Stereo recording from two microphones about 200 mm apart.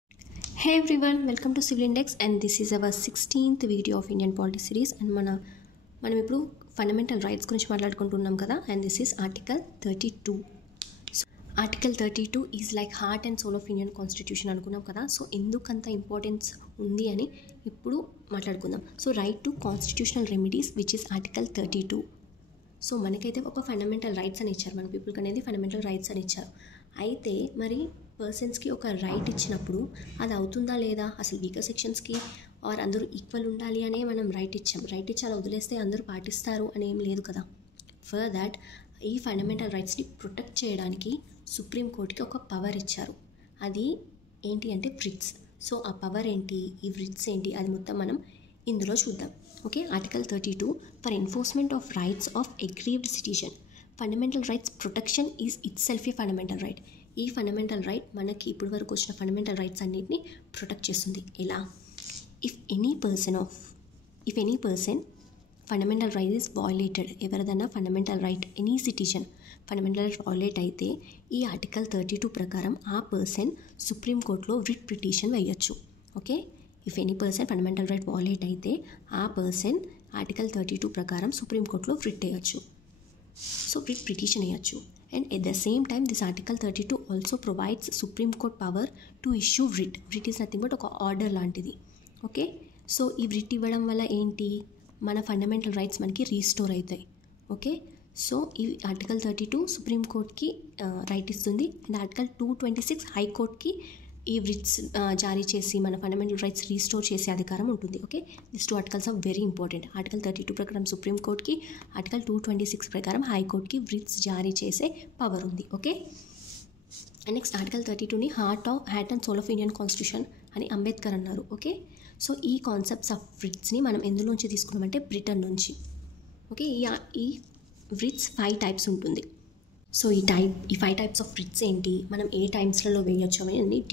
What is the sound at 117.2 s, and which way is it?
A woman's voice, 55° left (ahead or behind).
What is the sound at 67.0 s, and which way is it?
A woman's voice, 45° left (ahead or behind).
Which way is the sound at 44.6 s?
65° left (ahead or behind).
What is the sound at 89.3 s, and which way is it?
A woman's voice, 45° left (ahead or behind).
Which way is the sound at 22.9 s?
50° left (ahead or behind).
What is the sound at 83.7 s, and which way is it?
A woman's voice, 45° left (ahead or behind).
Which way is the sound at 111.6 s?
40° left (ahead or behind).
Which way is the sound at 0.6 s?
40° left (ahead or behind).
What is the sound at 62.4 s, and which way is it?
A woman's voice, 45° left (ahead or behind).